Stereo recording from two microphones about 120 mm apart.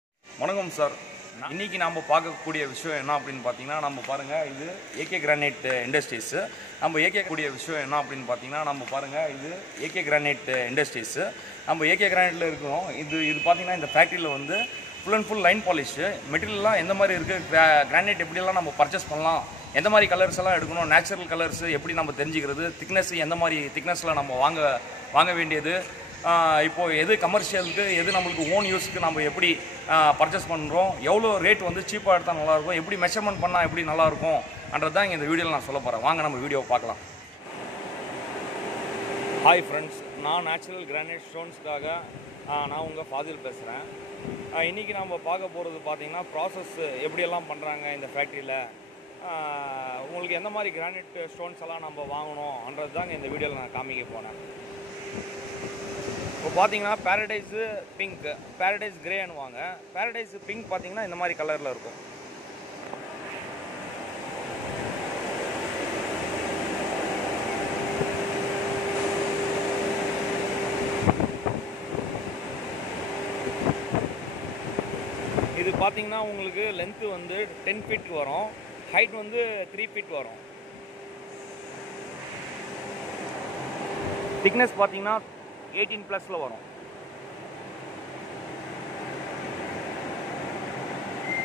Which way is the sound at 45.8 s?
40° left (ahead or behind).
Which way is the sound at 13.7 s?
20° left (ahead or behind).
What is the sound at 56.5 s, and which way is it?
Speech, 10° left (ahead or behind).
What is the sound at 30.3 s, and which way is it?
A man's voice, 25° left (ahead or behind).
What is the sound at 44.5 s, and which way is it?
A man's voice, 45° left (ahead or behind).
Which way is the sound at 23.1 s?
15° left (ahead or behind).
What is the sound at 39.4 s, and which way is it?
A man's voice, 50° left (ahead or behind).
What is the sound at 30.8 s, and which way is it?
Speech, 15° left (ahead or behind).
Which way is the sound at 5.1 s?
15° left (ahead or behind).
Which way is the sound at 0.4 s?
10° left (ahead or behind).